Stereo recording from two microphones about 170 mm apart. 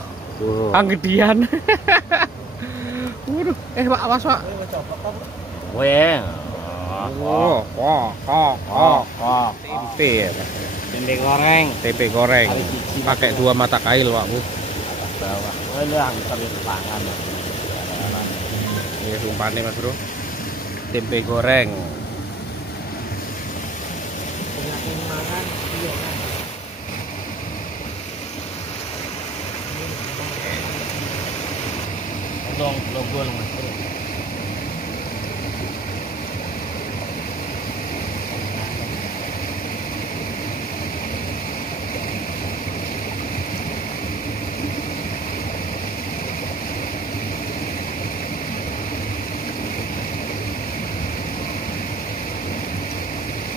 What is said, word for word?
Wow. Anggedian. Waduh, eh Pak, awas Pak. Weh. Oh, oh, oh, oh, oh. Tempe ya, Pak. Tempe goreng. Tempe goreng. Pakai dua mata kail, Pak, Bu. Atas bawah. Oh, ini hampir sepangan. Ini sumpahnya, Mas Bro. Tempe goreng. Dong logo Mas Bro.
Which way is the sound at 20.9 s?
15° right (ahead or behind).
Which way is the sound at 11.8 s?
15° right (ahead or behind).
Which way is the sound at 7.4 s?
15° right (ahead or behind).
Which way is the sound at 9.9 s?
20° right (ahead or behind).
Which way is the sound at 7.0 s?
Centre (ahead or behind).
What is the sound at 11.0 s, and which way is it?
Speech, 50° left (ahead or behind).